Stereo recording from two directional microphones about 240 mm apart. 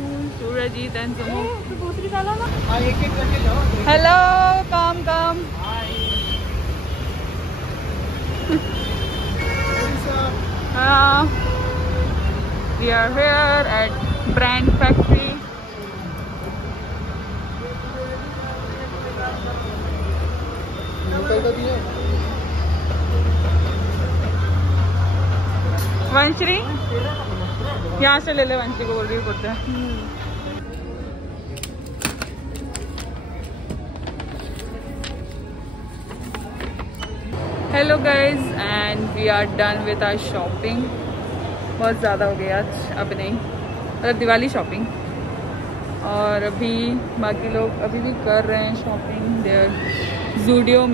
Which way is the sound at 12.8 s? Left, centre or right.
Centre.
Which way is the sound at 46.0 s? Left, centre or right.
Centre.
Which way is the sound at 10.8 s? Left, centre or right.
Centre.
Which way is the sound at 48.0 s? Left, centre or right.
Centre.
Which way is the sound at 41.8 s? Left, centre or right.
Centre.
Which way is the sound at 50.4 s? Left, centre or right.
Right.